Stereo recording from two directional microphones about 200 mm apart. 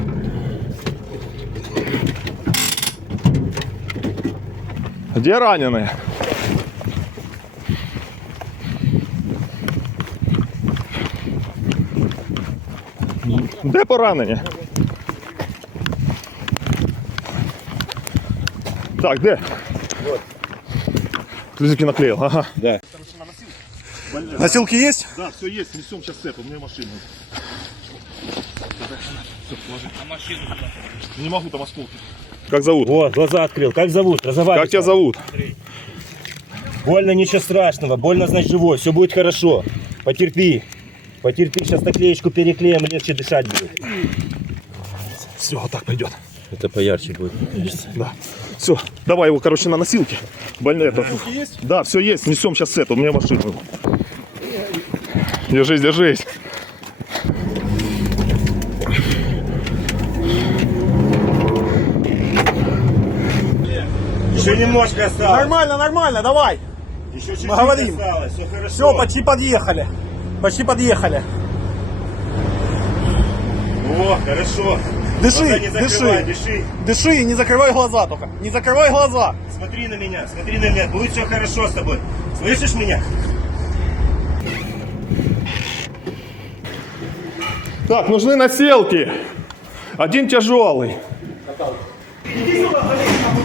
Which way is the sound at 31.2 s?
Centre (ahead or behind).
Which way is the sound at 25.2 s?
5° left (ahead or behind).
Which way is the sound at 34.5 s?
5° left (ahead or behind).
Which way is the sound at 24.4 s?
10° right (ahead or behind).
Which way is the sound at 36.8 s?
40° right (ahead or behind).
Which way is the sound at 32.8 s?
15° right (ahead or behind).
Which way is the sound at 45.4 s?
10° left (ahead or behind).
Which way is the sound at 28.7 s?
5° left (ahead or behind).